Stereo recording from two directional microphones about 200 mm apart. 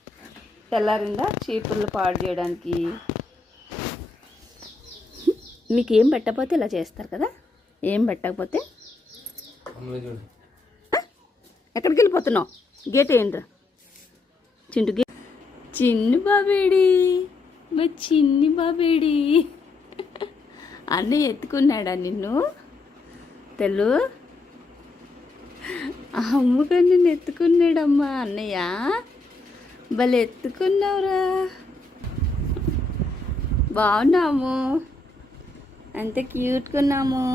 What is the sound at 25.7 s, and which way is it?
A woman's voice, 5° left (ahead or behind).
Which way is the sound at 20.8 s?
20° left (ahead or behind).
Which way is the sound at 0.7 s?
Centre (ahead or behind).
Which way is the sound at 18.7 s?
25° left (ahead or behind).